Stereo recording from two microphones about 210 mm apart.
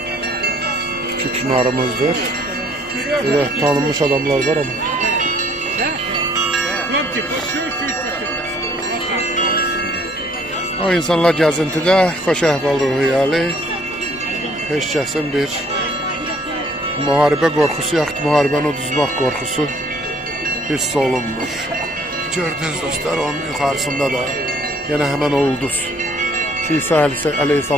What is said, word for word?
Küçük narımızdır. Böyle tanınmış adamlar var ama. O insanlar gəzintidə, xoş əhval-ruhiyyəli, heç kəsin bir müharibə qorxusu, yaxud müharibəni uduzmaq qorxusu hiss olunmur. Gördünüz dostlar, onun yuxarısında da yenə həmən o ulduz. İsa əleyhissalam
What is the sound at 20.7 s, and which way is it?
Speech, centre (ahead or behind).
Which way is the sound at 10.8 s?
5° left (ahead or behind).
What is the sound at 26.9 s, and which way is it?
Speech, 10° left (ahead or behind).